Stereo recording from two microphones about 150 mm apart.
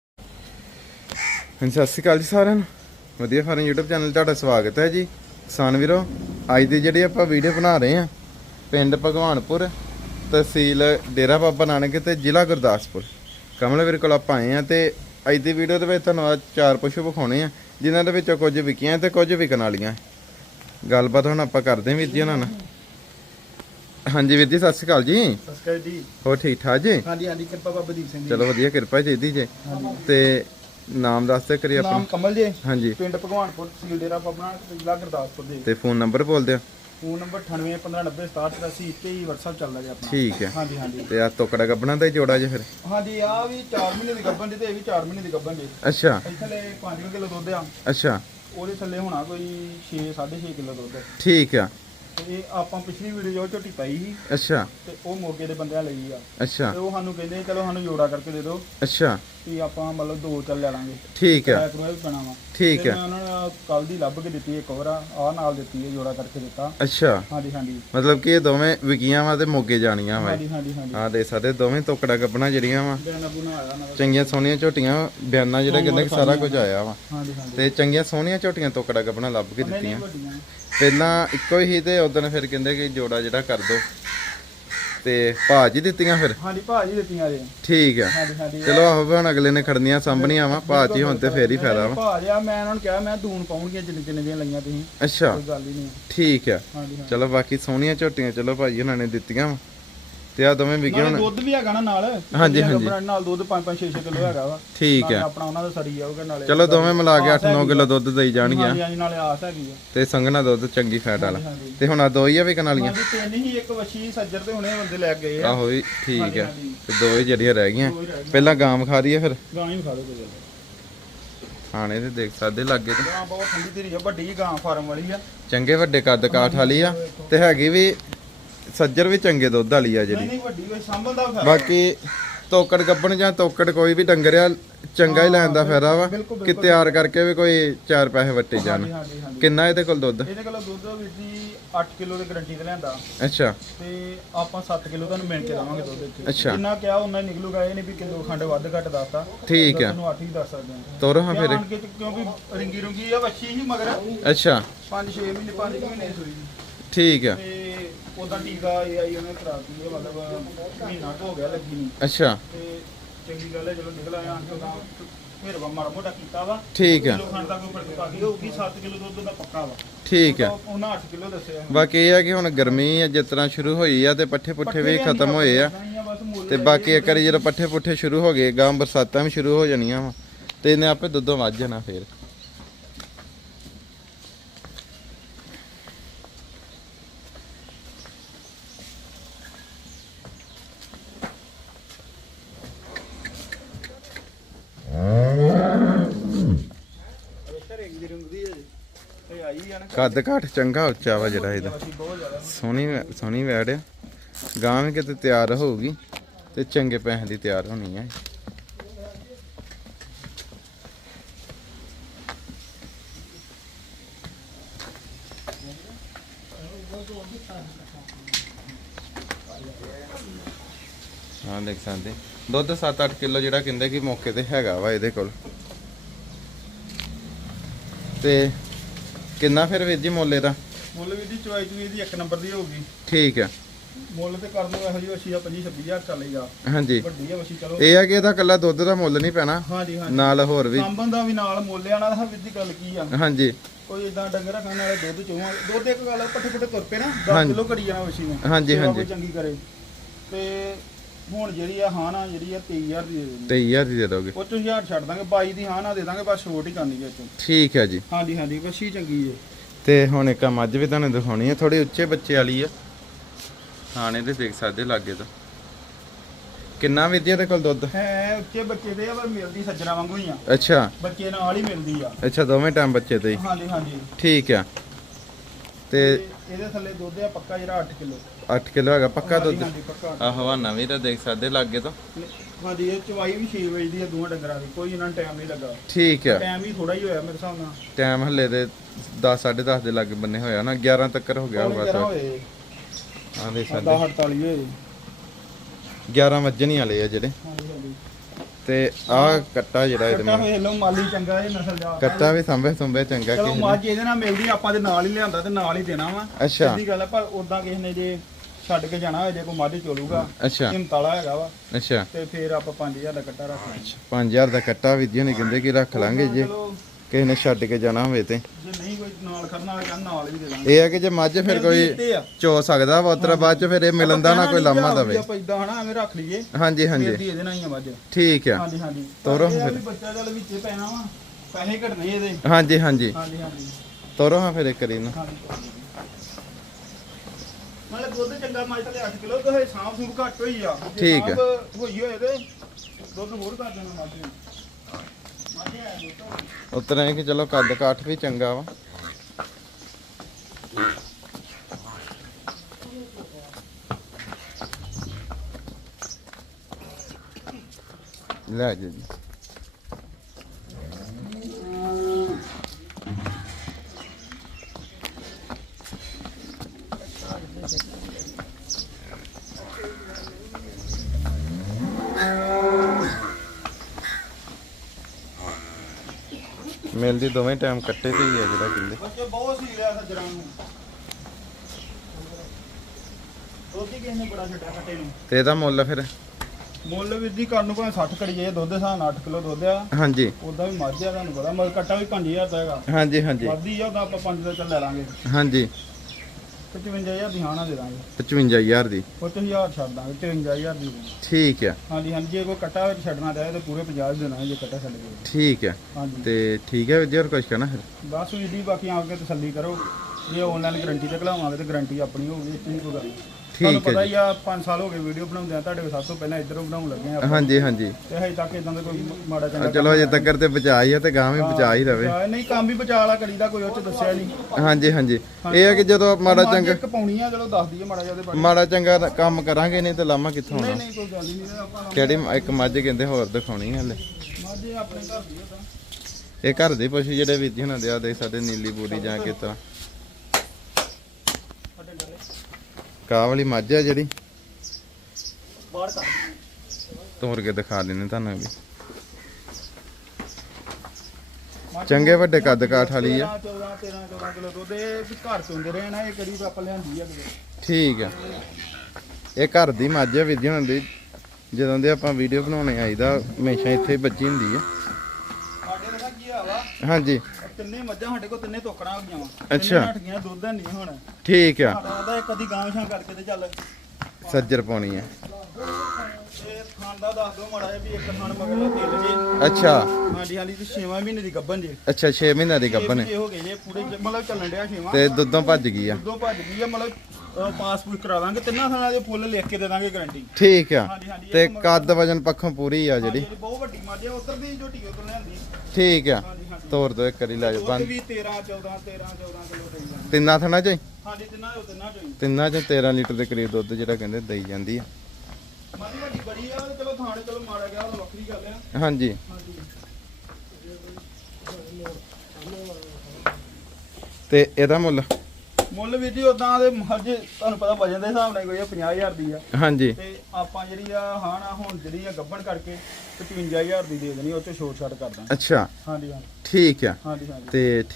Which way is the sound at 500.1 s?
30° left (ahead or behind).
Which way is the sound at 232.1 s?
Centre (ahead or behind).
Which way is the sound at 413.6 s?
25° left (ahead or behind).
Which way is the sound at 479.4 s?
20° left (ahead or behind).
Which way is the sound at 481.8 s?
25° left (ahead or behind).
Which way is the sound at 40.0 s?
20° left (ahead or behind).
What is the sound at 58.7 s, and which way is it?
Speech, 25° left (ahead or behind).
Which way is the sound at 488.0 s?
10° left (ahead or behind).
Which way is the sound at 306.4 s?
20° left (ahead or behind).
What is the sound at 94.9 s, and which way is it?
A man's voice, 25° left (ahead or behind).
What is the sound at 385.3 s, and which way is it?
Speech, 15° left (ahead or behind).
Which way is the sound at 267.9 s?
85° left.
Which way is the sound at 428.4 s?
35° left (ahead or behind).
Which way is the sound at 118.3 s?
10° left (ahead or behind).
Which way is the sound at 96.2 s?
30° left (ahead or behind).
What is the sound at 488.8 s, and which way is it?
Speech, 45° left (ahead or behind).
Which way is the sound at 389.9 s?
20° left (ahead or behind).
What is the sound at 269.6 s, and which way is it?
Speech, centre (ahead or behind).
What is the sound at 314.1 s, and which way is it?
Speech, 30° left (ahead or behind).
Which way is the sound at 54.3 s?
20° left (ahead or behind).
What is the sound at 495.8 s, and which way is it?
A man's voice, 25° left (ahead or behind).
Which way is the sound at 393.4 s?
45° right (ahead or behind).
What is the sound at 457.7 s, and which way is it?
Speech, 25° left (ahead or behind).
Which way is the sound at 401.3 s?
25° left (ahead or behind).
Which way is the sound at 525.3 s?
20° left (ahead or behind).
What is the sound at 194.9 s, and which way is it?
Livestock, centre (ahead or behind).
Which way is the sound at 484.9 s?
30° left (ahead or behind).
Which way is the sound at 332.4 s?
10° left (ahead or behind).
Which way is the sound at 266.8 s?
20° left (ahead or behind).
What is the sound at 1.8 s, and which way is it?
A man's voice, 15° left (ahead or behind).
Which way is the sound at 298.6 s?
10° left (ahead or behind).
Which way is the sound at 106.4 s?
30° left (ahead or behind).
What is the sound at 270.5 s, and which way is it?
Speech, 25° left (ahead or behind).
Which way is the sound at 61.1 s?
30° left (ahead or behind).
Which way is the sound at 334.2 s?
25° left (ahead or behind).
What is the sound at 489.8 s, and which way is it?
A man's voice, 20° left (ahead or behind).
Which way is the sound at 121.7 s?
20° left (ahead or behind).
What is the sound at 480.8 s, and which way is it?
Speech, 5° right (ahead or behind).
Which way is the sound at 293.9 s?
65° left (ahead or behind).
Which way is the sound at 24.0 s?
15° left (ahead or behind).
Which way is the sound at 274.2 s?
15° left (ahead or behind).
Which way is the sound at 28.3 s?
20° left (ahead or behind).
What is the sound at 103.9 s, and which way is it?
A man's voice, 20° left (ahead or behind).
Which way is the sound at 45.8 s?
20° left (ahead or behind).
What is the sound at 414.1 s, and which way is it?
A man's voice, 10° left (ahead or behind).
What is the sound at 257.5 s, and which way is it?
Speech, 30° left (ahead or behind).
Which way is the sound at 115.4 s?
25° left (ahead or behind).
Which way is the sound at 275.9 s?
25° left (ahead or behind).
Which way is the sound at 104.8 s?
35° left (ahead or behind).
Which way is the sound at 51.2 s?
25° left (ahead or behind).